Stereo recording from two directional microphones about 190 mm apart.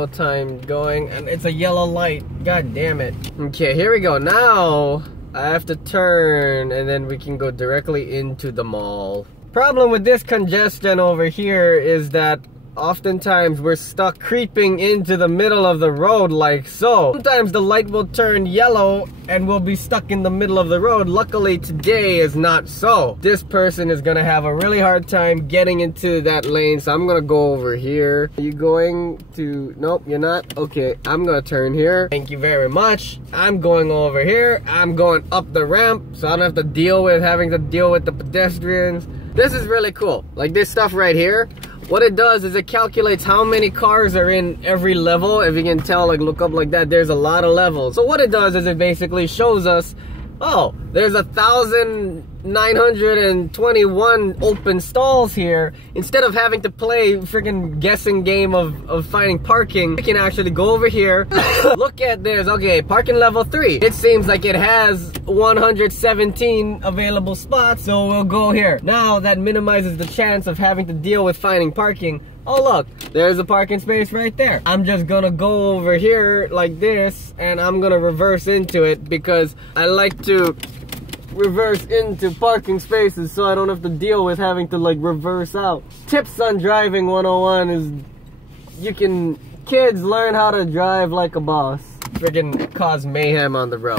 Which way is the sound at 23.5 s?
25° left (ahead or behind).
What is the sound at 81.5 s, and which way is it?
Speech, 10° left (ahead or behind).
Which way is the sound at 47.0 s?
20° left (ahead or behind).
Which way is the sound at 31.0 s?
25° left (ahead or behind).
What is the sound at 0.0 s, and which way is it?
Speech, 25° left (ahead or behind).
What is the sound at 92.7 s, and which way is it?
Speech, 30° left (ahead or behind).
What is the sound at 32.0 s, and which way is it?
Speech, 35° left (ahead or behind).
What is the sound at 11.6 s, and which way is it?
Speech, 25° left (ahead or behind).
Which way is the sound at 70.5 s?
40° left (ahead or behind).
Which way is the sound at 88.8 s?
10° left (ahead or behind).